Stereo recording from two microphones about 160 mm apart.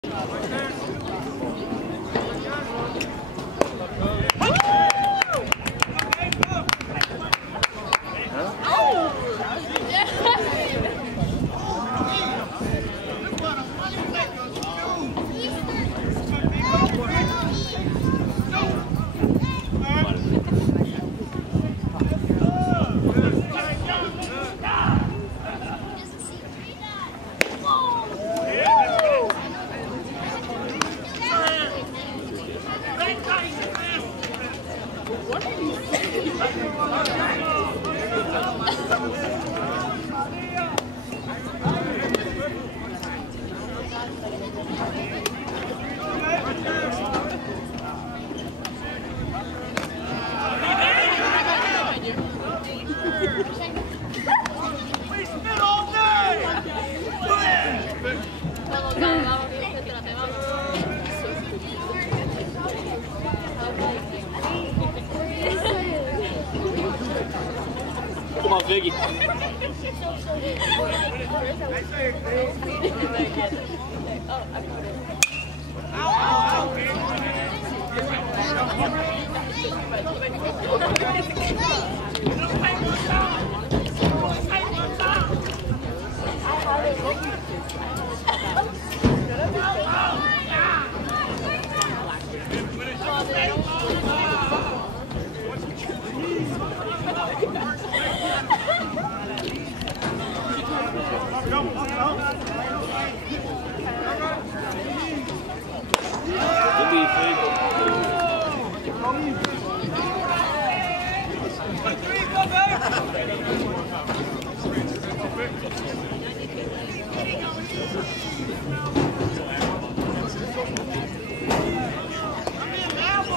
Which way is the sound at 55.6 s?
20° right (ahead or behind).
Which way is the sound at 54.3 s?
30° left (ahead or behind).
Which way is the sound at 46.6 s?
25° left (ahead or behind).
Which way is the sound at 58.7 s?
30° left (ahead or behind).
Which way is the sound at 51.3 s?
25° left (ahead or behind).